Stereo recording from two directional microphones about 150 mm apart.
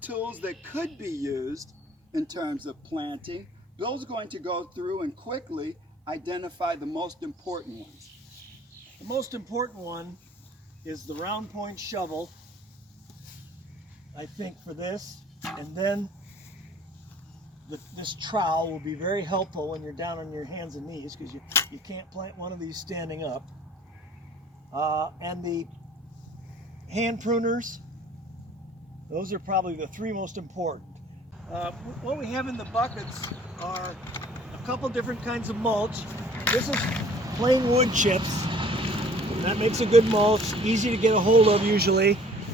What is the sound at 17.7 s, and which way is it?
Speech, 30° right (ahead or behind).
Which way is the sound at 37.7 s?
50° right (ahead or behind).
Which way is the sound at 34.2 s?
5° right (ahead or behind).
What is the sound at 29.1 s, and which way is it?
Speech, 70° right (ahead or behind).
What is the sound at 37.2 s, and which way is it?
Speech, 25° right (ahead or behind).